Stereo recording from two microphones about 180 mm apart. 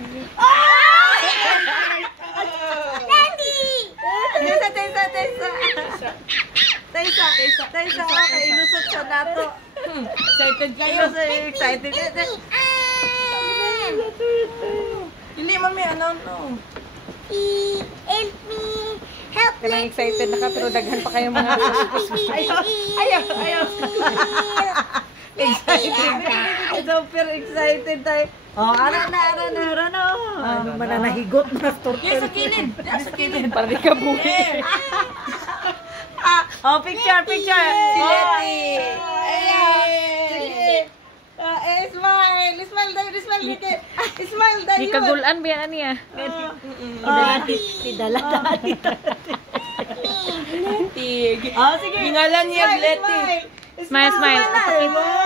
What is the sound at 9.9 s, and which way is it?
Speech, 20° left (ahead or behind).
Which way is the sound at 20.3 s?
10° right (ahead or behind).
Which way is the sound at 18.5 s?
10° left (ahead or behind).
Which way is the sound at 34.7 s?
10° left (ahead or behind).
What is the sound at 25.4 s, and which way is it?
A child's voice, 15° left (ahead or behind).